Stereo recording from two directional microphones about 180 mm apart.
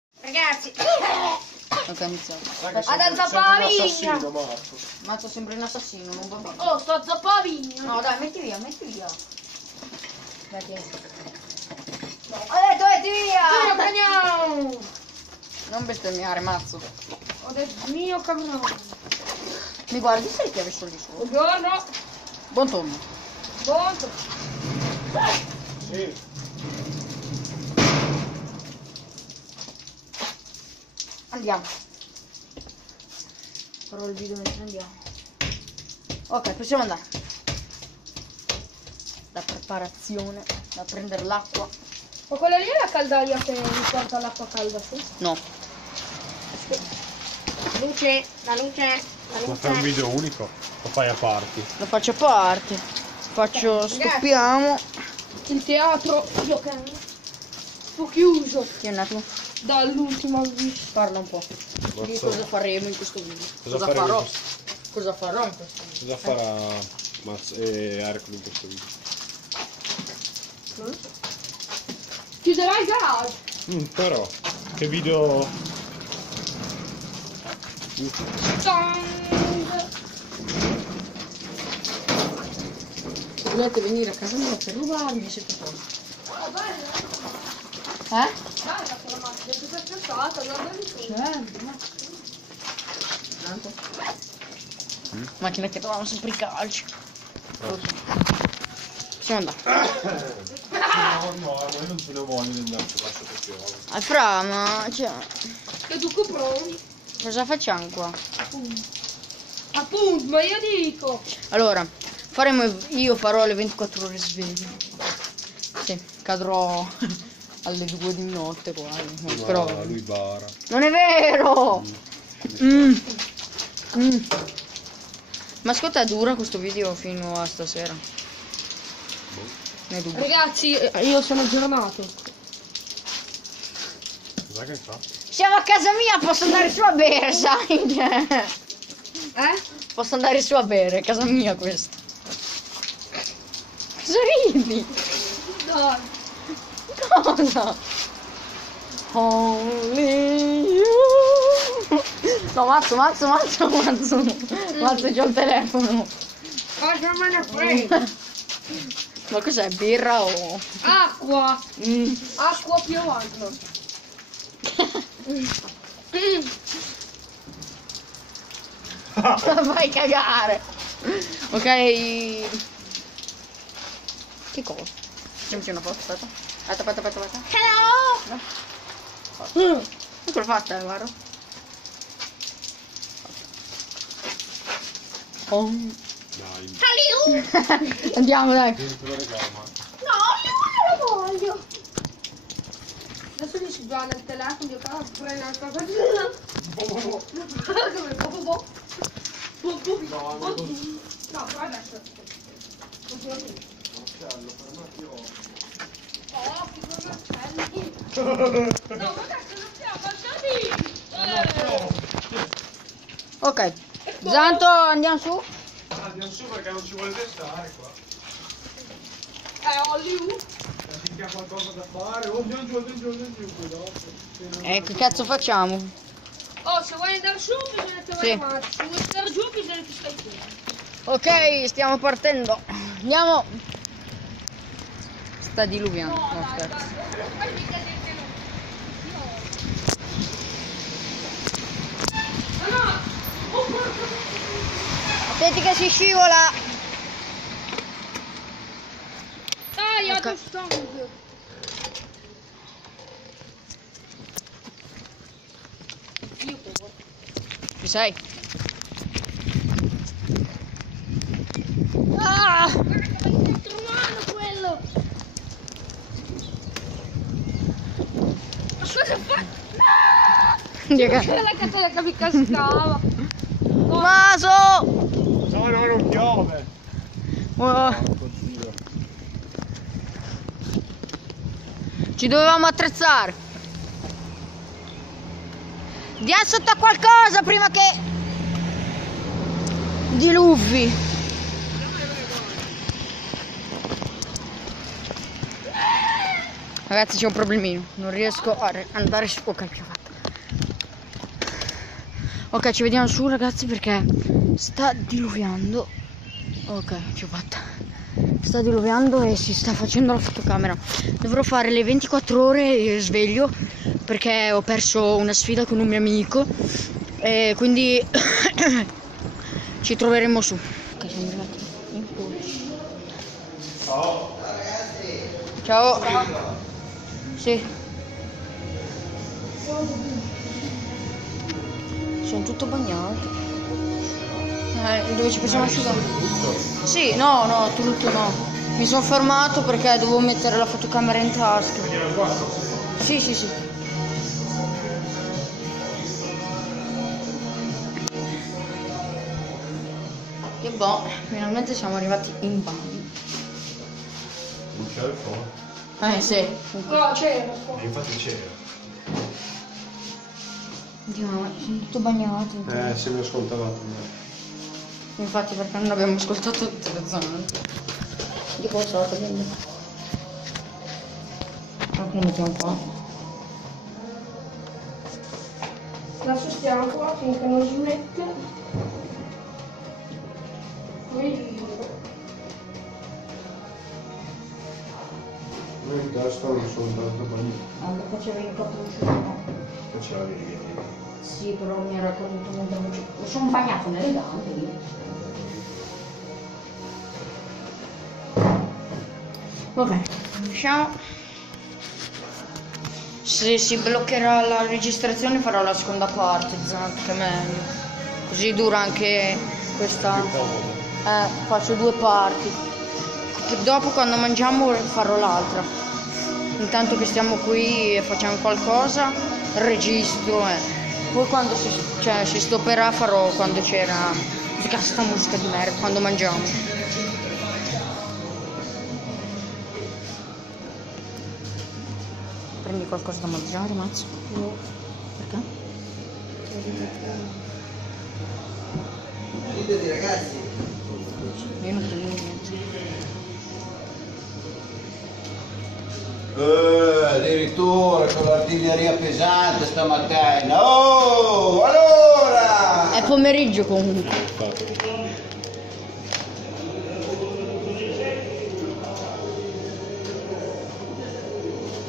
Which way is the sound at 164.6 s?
25° right (ahead or behind).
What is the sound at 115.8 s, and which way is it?
Speech, 5° left (ahead or behind).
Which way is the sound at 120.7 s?
10° left (ahead or behind).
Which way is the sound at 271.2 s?
45° left (ahead or behind).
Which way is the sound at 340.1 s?
25° left (ahead or behind).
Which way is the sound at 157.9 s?
5° left (ahead or behind).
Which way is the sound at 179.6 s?
25° left (ahead or behind).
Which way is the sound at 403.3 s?
Centre (ahead or behind).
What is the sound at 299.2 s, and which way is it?
Speech, 10° left (ahead or behind).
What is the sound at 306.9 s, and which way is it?
Speech, 5° left (ahead or behind).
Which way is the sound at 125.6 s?
5° right (ahead or behind).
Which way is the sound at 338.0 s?
15° left (ahead or behind).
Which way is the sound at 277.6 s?
10° left (ahead or behind).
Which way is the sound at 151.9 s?
10° left (ahead or behind).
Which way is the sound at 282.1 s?
5° left (ahead or behind).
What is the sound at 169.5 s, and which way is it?
A woman's voice, 15° right (ahead or behind).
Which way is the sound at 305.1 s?
10° left (ahead or behind).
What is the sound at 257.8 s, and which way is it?
Speech, 5° right (ahead or behind).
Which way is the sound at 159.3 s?
5° right (ahead or behind).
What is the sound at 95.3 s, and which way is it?
Speech, 5° left (ahead or behind).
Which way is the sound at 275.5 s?
60° right (ahead or behind).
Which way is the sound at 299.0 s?
15° right (ahead or behind).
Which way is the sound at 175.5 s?
15° right (ahead or behind).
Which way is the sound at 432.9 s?
10° left (ahead or behind).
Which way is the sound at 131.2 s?
30° left (ahead or behind).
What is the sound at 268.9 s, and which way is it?
Goat, 55° left (ahead or behind).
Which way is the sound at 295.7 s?
50° left (ahead or behind).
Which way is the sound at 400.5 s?
5° right (ahead or behind).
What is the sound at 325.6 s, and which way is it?
A woman's voice, 5° left (ahead or behind).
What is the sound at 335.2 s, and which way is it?
A man's voice, 25° left (ahead or behind).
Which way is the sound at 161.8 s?
5° right (ahead or behind).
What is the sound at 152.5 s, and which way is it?
Speech, 5° right (ahead or behind).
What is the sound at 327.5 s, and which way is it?
A woman's voice, 5° left (ahead or behind).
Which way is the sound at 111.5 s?
5° right (ahead or behind).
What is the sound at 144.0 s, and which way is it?
Speech, centre (ahead or behind).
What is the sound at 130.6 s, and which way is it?
A woman's voice, 50° left (ahead or behind).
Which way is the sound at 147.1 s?
Centre (ahead or behind).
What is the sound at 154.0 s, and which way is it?
Speech, 15° right (ahead or behind).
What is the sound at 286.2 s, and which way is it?
Speech, centre (ahead or behind).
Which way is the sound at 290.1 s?
15° left (ahead or behind).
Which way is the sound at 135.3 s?
Centre (ahead or behind).